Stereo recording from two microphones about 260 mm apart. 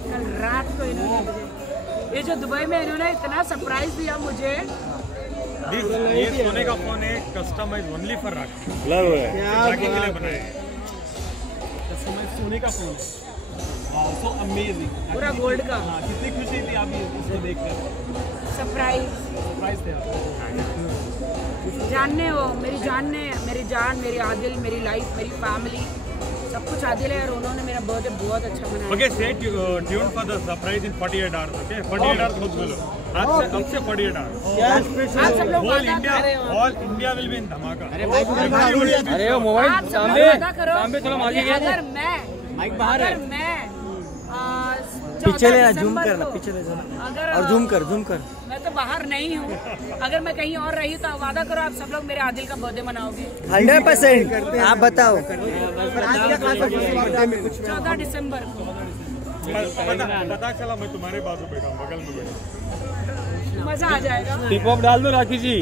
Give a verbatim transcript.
कल रात को इन्होंने मुझे, ये जो दुबई में इन्होंने इतना सरप्राइज दिया मुझे। ये सोने का फोन है, कस्टमाइज ओनली फॉर राखी के लिए बनाया, कस्टमाइज सोने का फोन है। वाओ सो अमेजिंग, पूरा गोल्ड का। हाँ, कितनी खुशी थी आप इसको देखकर। सरप्राइज सरप्राइज थे आप। जानने हो मेरी जान ने, मेरी जान, मेरी आदिल, मेरी लाइफ, मेरी फैमिली, सब कुछ आदिल है और उन्होंने मेरा बर्थडे बहुत अच्छा मनाया। Okay, stay tuned for the surprise in forty-eight hours। Okay, forty-eight hours मत बोलो, आज से अब से forty-eight hours। आज सब लोग all India, all India will be in धमाका। अरे भाई, अरे वो मोबाइल सामने सामने चलो आगे गया। अगर मैं माइक बाहर है, मैं पीछे ले, जूम करना, पीछे ले जाना और जूम कर जूम कर। मैं तो बाहर नहीं हूँ, अगर मैं कहीं और रही तो वादा करो आप सब लोग मेरे आदिल का बर्थडे मनाओगे। हंड्रेड परसेंट आप बताओ। चौदह दिसंबर को पता चला मैं तुम्हारे बाजू बैठा हूँ, बगल में बैठा, मजा आ जाएगा। टिप ऑफ डाल दो राखी जी।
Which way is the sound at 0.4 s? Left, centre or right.
Centre.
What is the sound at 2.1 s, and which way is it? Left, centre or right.
Speech, centre.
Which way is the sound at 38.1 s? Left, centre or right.
Centre.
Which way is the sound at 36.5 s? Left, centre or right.
Centre.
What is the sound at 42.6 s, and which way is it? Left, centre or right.
Speech, right.